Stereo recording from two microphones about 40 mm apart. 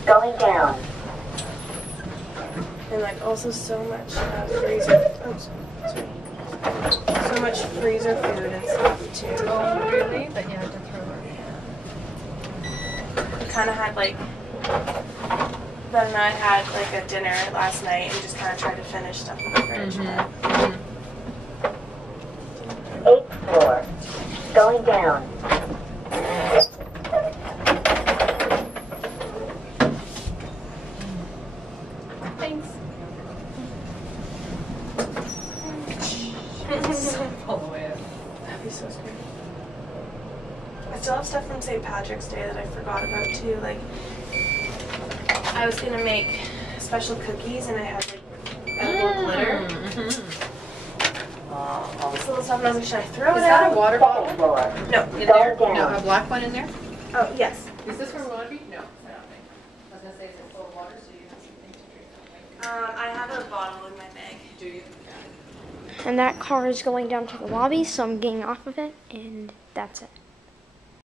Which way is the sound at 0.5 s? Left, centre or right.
Centre.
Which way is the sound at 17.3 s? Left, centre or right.
Left.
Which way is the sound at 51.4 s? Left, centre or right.
Centre.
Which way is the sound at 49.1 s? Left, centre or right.
Centre.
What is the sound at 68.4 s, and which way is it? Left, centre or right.
A woman's voice, right.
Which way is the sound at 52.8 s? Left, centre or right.
Centre.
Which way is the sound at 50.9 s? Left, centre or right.
Centre.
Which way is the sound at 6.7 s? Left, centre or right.
Centre.